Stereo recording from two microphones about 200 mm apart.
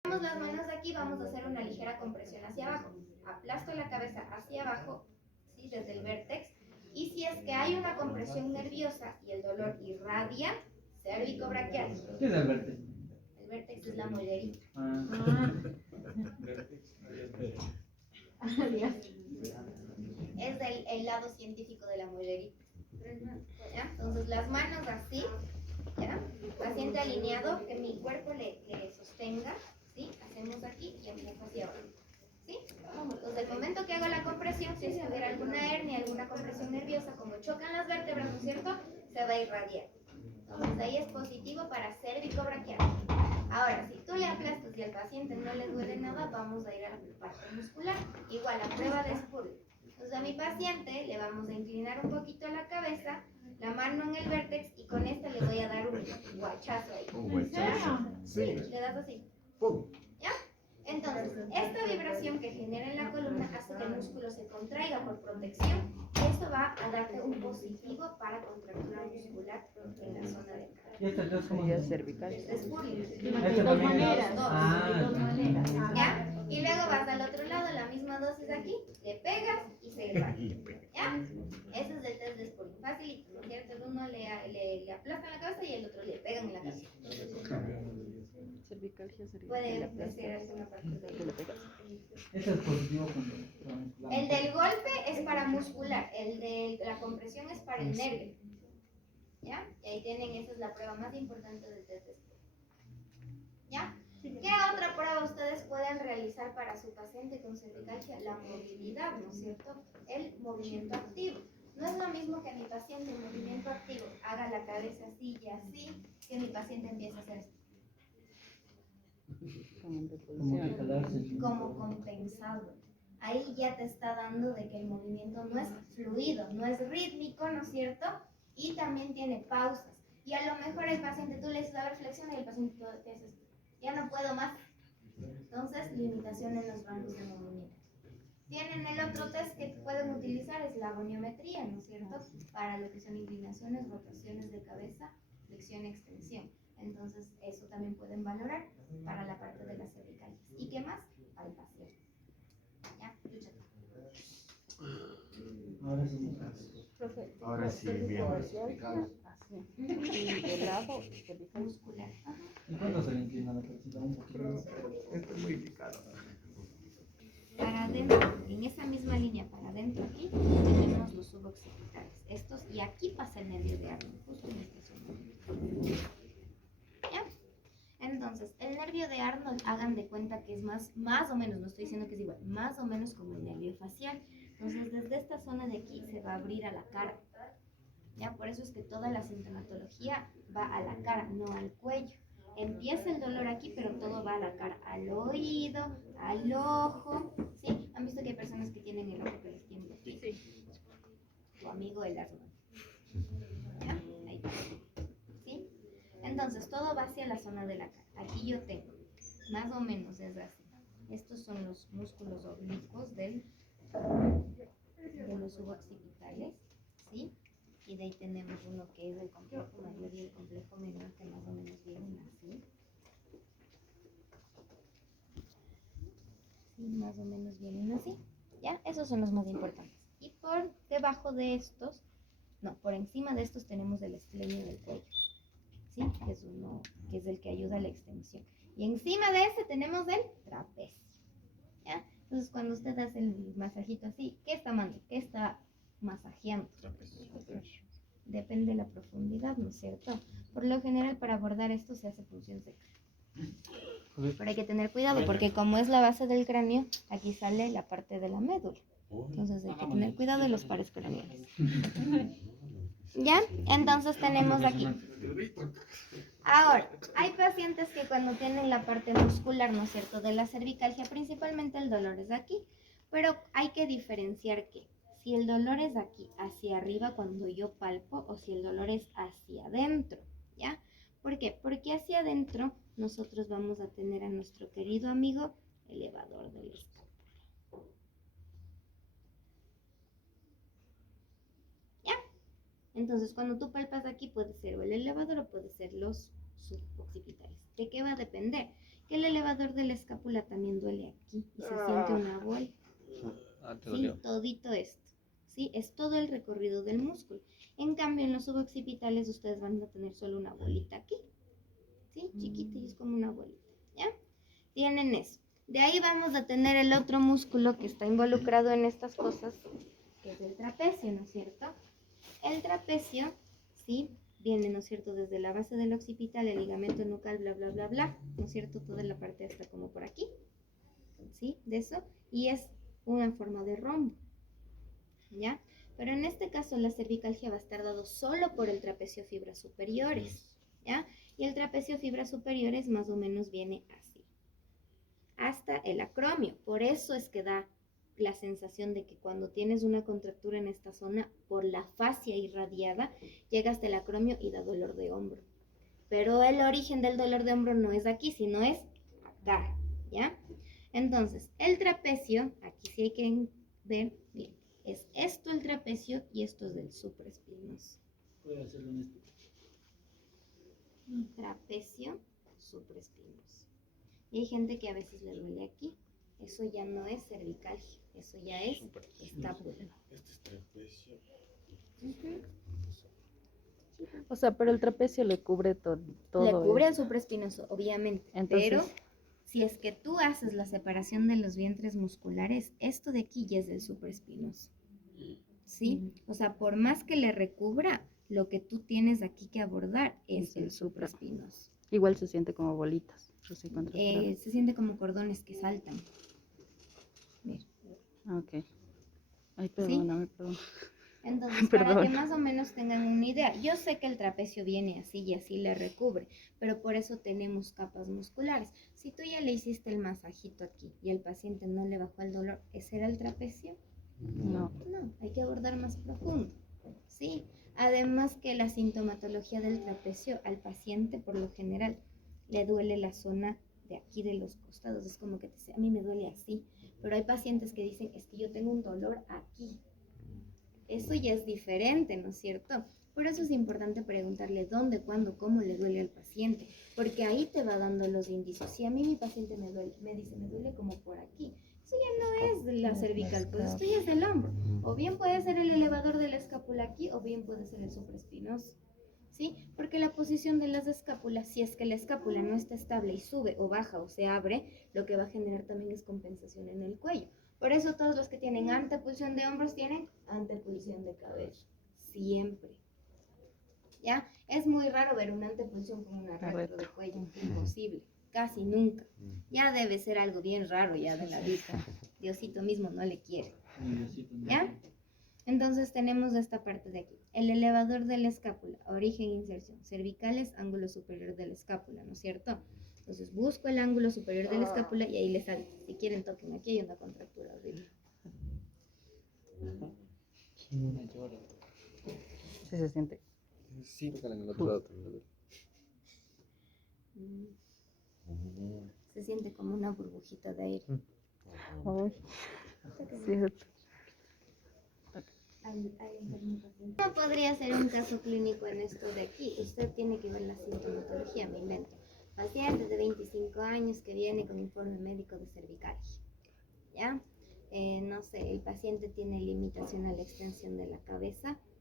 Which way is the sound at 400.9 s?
Centre (ahead or behind).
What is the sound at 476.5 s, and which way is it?
Speech, 5° left (ahead or behind).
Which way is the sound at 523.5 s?
45° right (ahead or behind).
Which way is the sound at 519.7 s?
45° right (ahead or behind).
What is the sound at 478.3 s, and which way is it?
A woman's voice, 50° right (ahead or behind).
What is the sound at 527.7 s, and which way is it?
A woman's voice, 45° right (ahead or behind).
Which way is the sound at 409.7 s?
5° left (ahead or behind).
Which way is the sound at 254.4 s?
15° right (ahead or behind).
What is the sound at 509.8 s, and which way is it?
Speech, 15° right (ahead or behind).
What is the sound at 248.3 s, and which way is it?
Speech, 35° right (ahead or behind).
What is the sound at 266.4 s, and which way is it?
Speech, 35° right (ahead or behind).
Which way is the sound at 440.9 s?
45° right (ahead or behind).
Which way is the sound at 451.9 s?
45° right (ahead or behind).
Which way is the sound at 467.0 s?
45° right (ahead or behind).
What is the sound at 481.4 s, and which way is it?
Speech, 5° left (ahead or behind).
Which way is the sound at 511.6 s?
5° right (ahead or behind).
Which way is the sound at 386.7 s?
15° right (ahead or behind).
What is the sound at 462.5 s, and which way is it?
A woman's voice, 45° right (ahead or behind).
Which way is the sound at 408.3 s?
5° right (ahead or behind).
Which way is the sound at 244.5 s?
40° right (ahead or behind).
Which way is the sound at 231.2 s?
35° right (ahead or behind).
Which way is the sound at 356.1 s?
40° right (ahead or behind).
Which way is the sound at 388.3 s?
Centre (ahead or behind).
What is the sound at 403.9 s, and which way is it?
A woman's voice, 45° right (ahead or behind).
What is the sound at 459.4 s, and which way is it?
A woman's voice, 50° right (ahead or behind).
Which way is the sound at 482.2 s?
45° right (ahead or behind).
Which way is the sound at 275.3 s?
40° right (ahead or behind).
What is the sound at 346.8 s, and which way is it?
A woman's voice, 45° right (ahead or behind).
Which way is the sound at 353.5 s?
45° right (ahead or behind).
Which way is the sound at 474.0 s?
45° right (ahead or behind).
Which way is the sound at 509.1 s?
15° right (ahead or behind).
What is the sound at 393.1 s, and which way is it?
A woman's voice, 55° right (ahead or behind).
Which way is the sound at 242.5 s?
35° right (ahead or behind).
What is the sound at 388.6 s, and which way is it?
Speech, 45° right (ahead or behind).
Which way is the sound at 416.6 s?
50° right (ahead or behind).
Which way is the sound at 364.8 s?
35° right (ahead or behind).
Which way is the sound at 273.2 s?
45° right (ahead or behind).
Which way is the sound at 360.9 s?
45° right (ahead or behind).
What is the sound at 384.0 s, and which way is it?
Speech, centre (ahead or behind).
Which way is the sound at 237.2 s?
35° right (ahead or behind).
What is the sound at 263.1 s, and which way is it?
Speech, 15° right (ahead or behind).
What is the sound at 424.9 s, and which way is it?
A woman's voice, 50° right (ahead or behind).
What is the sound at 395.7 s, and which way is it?
A woman's voice, 50° right (ahead or behind).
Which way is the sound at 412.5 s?
45° right (ahead or behind).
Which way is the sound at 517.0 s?
45° right (ahead or behind).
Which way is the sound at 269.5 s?
35° right (ahead or behind).